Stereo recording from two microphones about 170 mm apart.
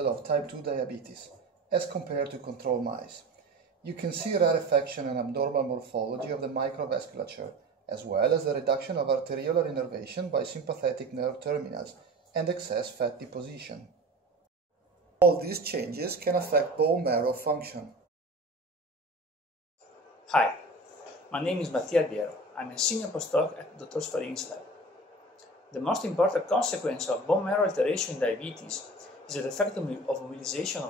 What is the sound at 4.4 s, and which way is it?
A man's voice, 65° right (ahead or behind).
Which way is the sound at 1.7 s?
65° right (ahead or behind).